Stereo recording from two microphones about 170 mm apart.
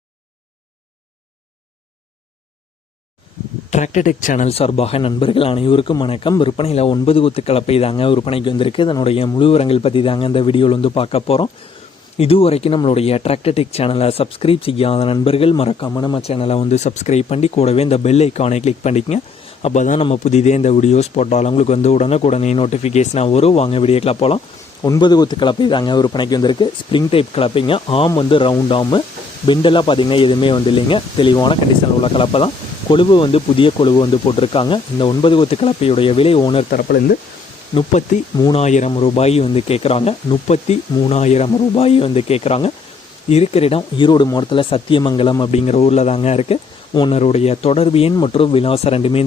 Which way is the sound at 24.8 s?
25° left (ahead or behind).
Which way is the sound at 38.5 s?
40° left (ahead or behind).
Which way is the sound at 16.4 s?
40° left (ahead or behind).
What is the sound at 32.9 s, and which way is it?
Speech, 30° left (ahead or behind).